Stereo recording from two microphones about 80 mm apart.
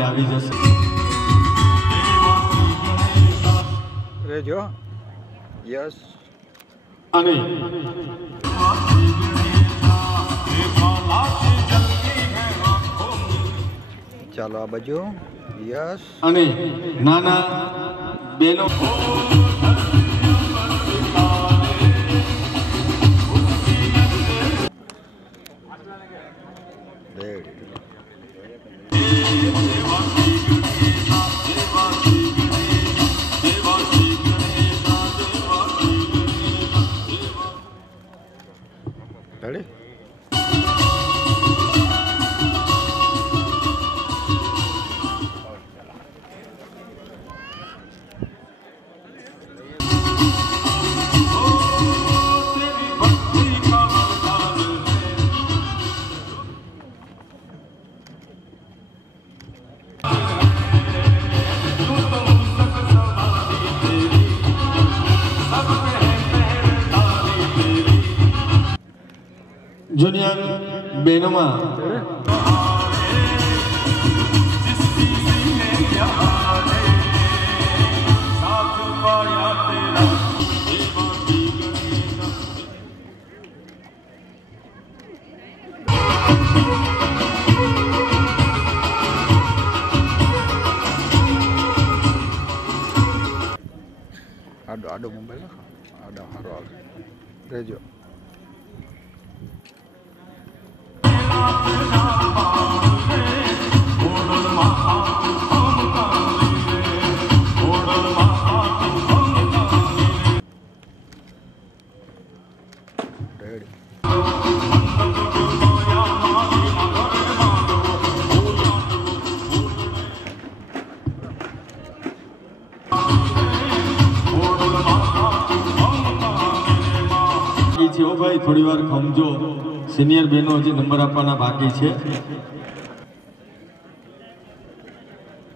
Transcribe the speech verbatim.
આવી જશે રેજો યસ અને ચાલો આ બાજુ યસ અને નાના બેનો Ready? जूनियर बेनुमा आडो आडो मोबाइल आडो हारो रेजो भाई थोड़ी बार खमजो सीनियर बहनों हजी नंबर आपवाना बाकी है।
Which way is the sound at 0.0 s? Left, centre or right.
Left.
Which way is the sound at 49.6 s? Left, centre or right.
Left.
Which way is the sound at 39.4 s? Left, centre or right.
Centre.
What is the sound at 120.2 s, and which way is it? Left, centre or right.
Music, right.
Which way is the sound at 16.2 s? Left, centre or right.
Left.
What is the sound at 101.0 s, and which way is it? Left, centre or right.
Music, right.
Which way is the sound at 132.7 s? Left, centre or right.
Right.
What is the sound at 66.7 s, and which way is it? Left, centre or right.
Music, left.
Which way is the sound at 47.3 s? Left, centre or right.
Right.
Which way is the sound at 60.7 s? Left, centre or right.
Left.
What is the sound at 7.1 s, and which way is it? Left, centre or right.
A man's voice, left.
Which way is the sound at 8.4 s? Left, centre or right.
Left.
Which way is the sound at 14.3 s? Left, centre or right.
Centre.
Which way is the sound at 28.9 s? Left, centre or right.
Left.